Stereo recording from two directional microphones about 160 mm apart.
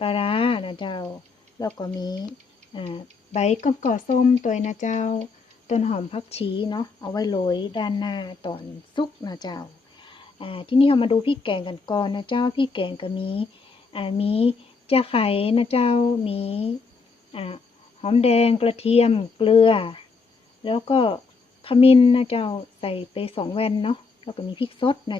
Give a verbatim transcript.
ปลาร้านะเจ้าแล้วก็มีอ่าใบกำกอส้มตัวนะเจ้าต้นหอมผักชีเนาะเอาไว้โรยด้านหน้าตอนซุกนะเจ้าอ่าที่นี่เรามาดูพริกแกงกันก่อนนะเจ้าพริกแกงก็มีอ่ามีจะไข่นะเจ้ามีอ่าหอมแดงกระเทียมเกลือแล้วก็ขมิ้นนะเจ้าใส่ไปสองแว่นเนาะแล้วก็มีพริกสดนะ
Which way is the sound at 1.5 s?
25° left (ahead or behind).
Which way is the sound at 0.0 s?
35° left (ahead or behind).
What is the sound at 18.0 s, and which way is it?
Speech, 40° left (ahead or behind).